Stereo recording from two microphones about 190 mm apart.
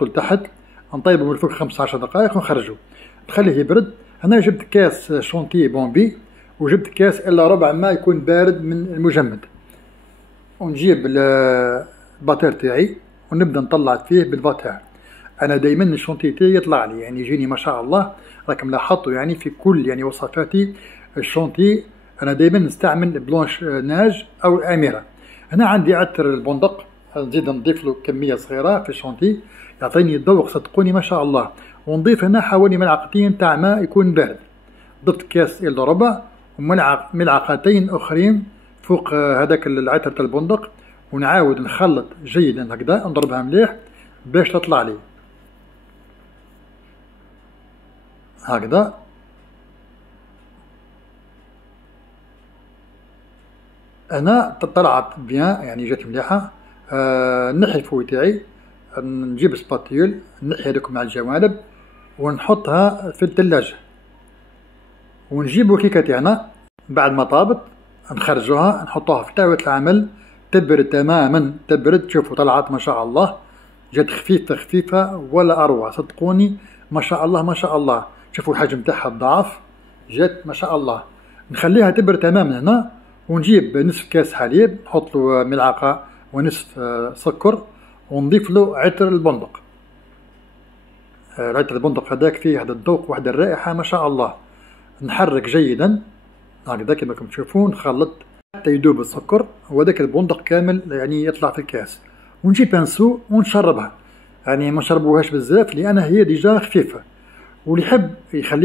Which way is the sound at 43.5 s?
10° left (ahead or behind).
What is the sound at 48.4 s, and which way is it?
Speech, 15° left (ahead or behind).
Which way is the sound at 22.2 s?
15° left (ahead or behind).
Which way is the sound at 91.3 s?
15° left (ahead or behind).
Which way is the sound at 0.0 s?
15° left (ahead or behind).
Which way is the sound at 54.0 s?
15° left (ahead or behind).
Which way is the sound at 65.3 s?
10° left (ahead or behind).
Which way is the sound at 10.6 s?
15° left (ahead or behind).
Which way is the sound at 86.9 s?
15° left (ahead or behind).